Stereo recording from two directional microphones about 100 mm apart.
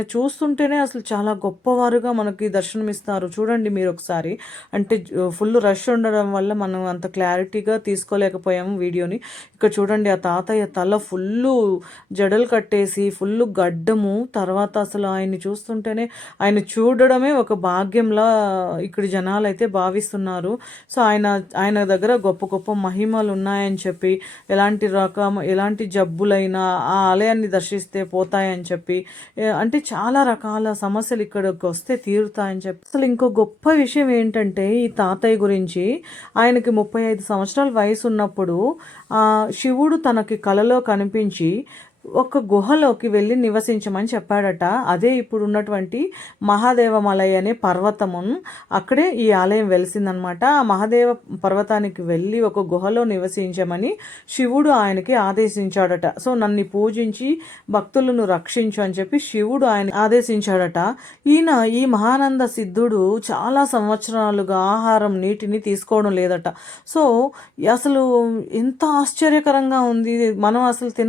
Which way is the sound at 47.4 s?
25° left (ahead or behind).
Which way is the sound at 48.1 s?
10° left (ahead or behind).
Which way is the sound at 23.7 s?
15° left (ahead or behind).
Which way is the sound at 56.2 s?
20° left (ahead or behind).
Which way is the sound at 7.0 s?
15° left (ahead or behind).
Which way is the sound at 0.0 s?
10° left (ahead or behind).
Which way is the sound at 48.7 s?
25° left (ahead or behind).